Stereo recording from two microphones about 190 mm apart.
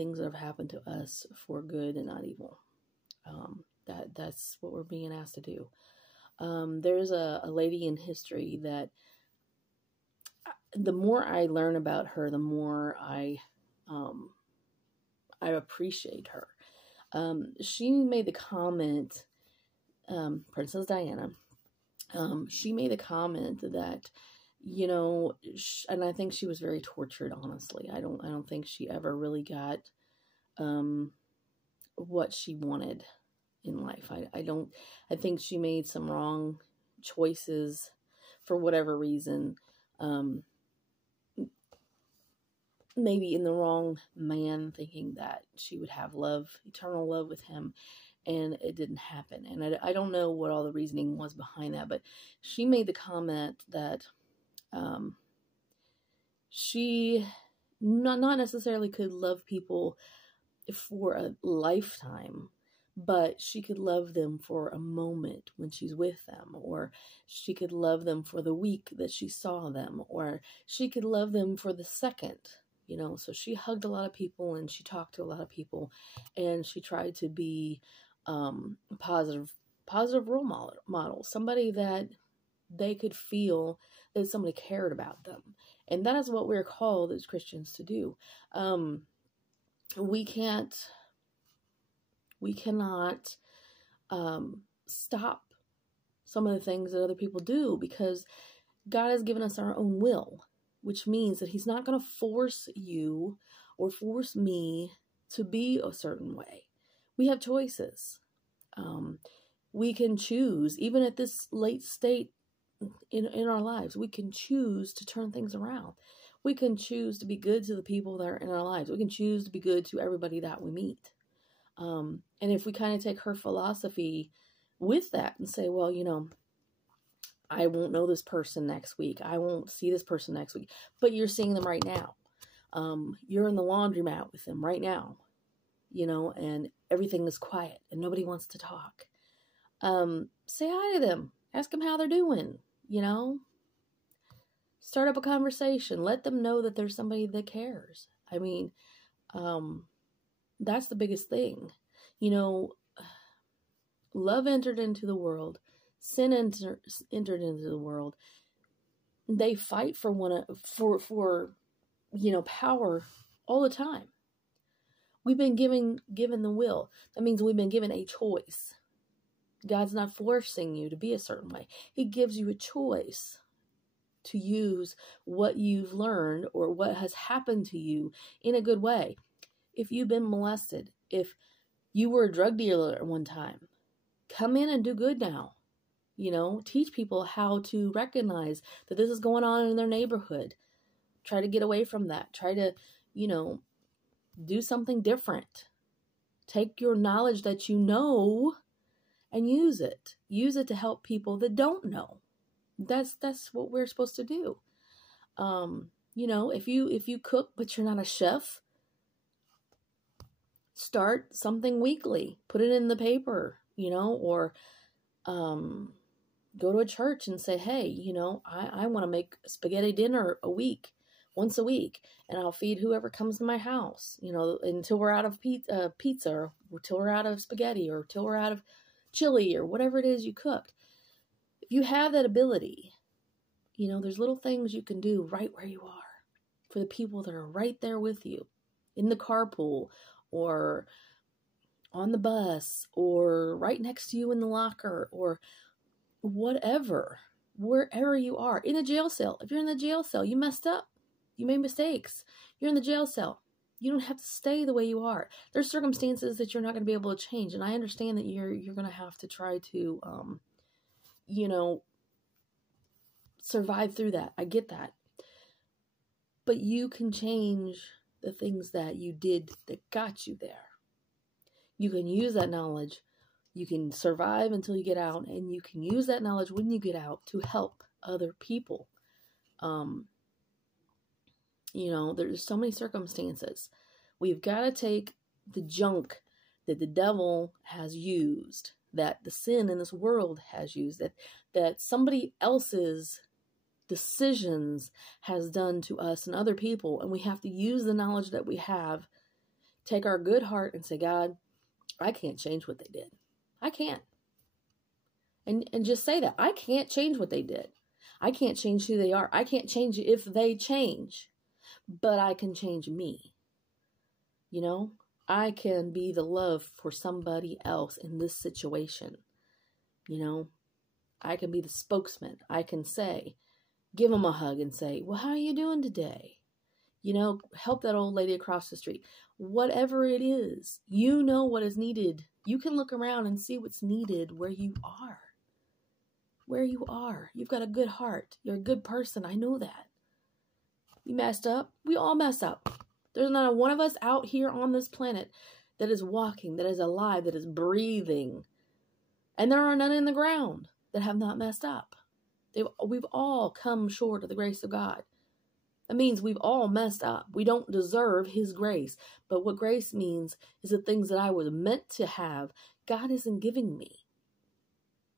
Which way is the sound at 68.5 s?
30° left (ahead or behind).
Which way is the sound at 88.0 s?
30° left (ahead or behind).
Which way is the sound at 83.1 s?
25° left (ahead or behind).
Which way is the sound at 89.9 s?
25° left (ahead or behind).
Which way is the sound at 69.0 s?
5° left (ahead or behind).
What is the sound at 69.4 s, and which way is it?
Speech, 25° left (ahead or behind).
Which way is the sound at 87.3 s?
5° left (ahead or behind).